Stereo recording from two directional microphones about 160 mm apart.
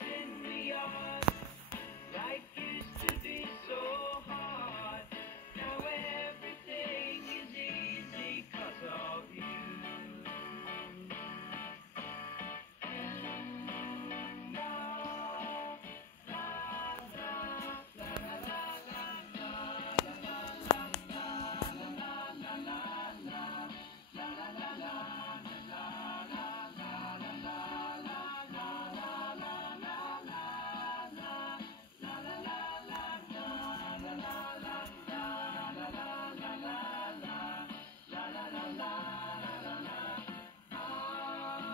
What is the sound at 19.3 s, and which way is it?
Music, 25° left (ahead or behind).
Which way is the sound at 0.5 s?
15° left (ahead or behind).